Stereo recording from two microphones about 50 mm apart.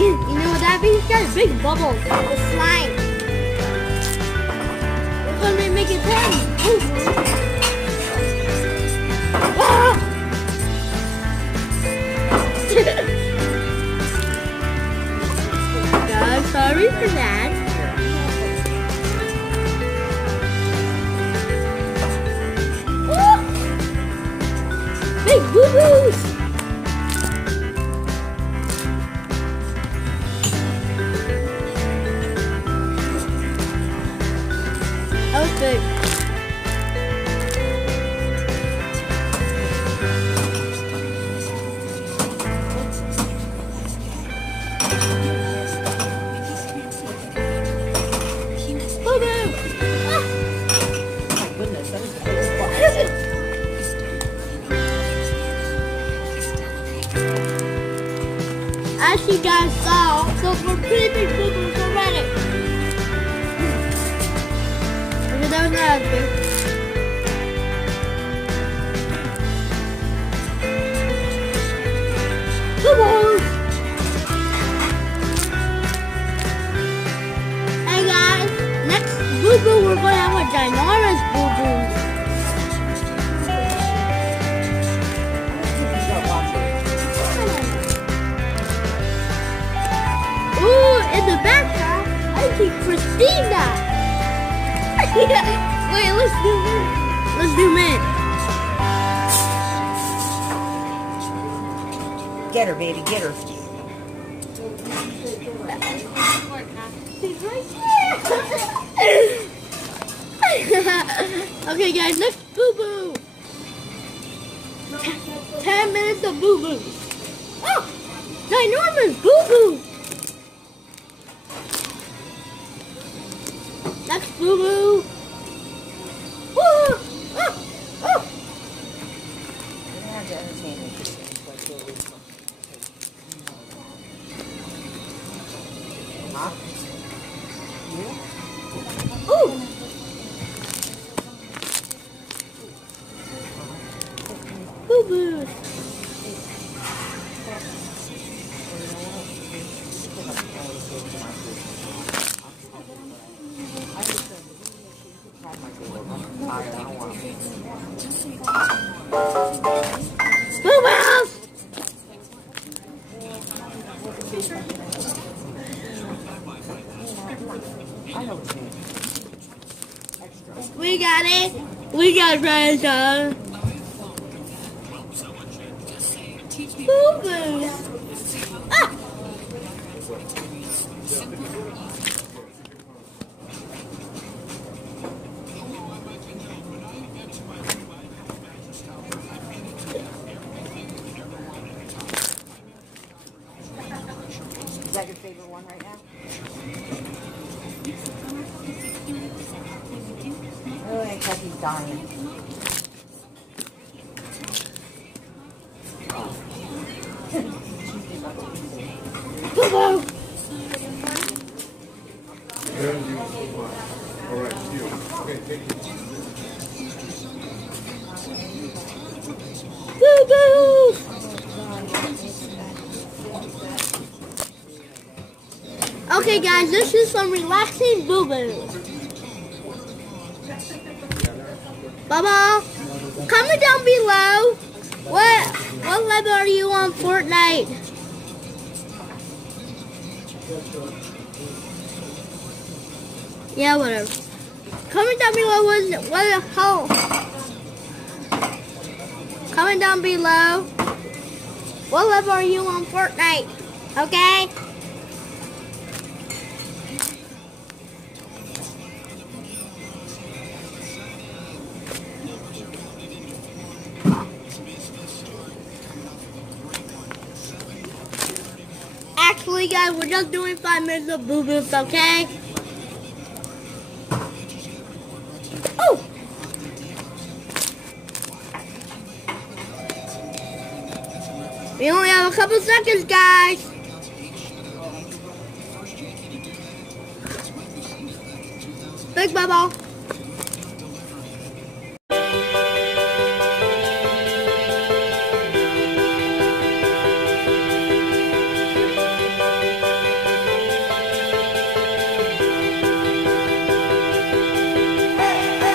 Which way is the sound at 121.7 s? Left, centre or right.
Centre.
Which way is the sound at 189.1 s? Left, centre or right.
Centre.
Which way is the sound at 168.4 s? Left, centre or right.
Centre.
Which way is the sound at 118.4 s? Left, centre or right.
Centre.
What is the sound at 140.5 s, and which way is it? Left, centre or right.
Music, centre.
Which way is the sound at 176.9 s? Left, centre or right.
Left.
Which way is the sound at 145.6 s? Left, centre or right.
Centre.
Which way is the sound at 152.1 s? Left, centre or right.
Centre.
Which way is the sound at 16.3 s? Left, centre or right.
Centre.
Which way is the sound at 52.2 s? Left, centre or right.
Centre.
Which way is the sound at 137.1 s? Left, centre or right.
Centre.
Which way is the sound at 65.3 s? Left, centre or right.
Centre.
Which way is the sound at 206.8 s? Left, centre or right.
Left.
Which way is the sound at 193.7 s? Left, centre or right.
Centre.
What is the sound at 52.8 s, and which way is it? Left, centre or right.
Music, centre.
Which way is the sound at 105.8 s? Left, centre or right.
Left.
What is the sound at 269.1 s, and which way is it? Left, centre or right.
Speech, centre.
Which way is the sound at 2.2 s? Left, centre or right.
Centre.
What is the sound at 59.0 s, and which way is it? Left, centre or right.
Music, centre.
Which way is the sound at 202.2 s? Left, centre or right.
Centre.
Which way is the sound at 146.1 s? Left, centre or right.
Centre.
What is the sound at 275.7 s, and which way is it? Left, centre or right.
Dog, centre.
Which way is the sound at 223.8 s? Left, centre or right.
Centre.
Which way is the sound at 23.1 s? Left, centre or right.
Centre.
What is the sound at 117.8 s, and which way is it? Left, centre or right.
Bow-wow, centre.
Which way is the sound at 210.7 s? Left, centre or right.
Left.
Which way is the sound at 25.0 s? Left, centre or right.
Centre.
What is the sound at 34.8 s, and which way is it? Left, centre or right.
Music, centre.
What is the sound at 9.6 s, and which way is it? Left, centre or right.
Music, centre.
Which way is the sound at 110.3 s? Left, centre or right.
Centre.